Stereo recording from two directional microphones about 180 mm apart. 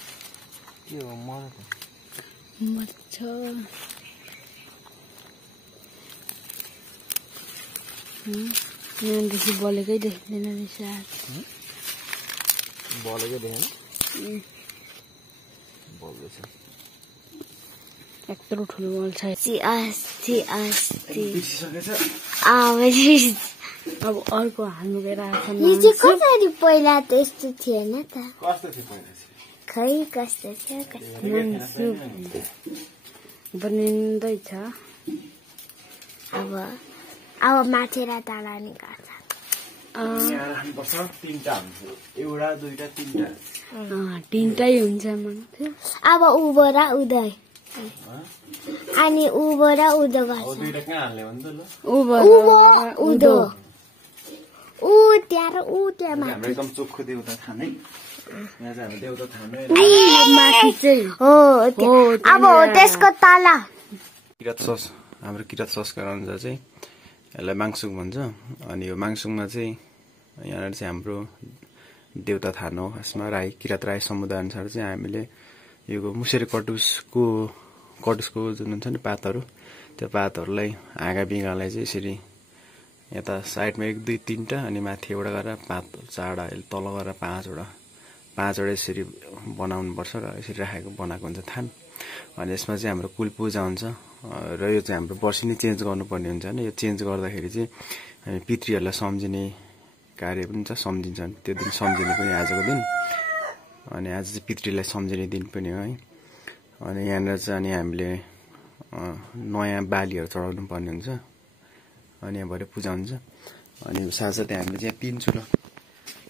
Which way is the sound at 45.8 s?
20° left (ahead or behind).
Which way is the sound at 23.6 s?
Centre (ahead or behind).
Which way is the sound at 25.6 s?
20° left (ahead or behind).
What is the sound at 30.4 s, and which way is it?
Speech, 10° left (ahead or behind).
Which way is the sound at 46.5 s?
25° left (ahead or behind).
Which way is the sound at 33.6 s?
Centre (ahead or behind).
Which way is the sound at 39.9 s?
Centre (ahead or behind).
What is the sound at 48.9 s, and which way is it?
A woman's voice, 25° left (ahead or behind).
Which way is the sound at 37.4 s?
15° left (ahead or behind).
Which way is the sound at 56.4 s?
5° left (ahead or behind).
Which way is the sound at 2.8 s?
40° left (ahead or behind).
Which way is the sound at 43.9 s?
5° right (ahead or behind).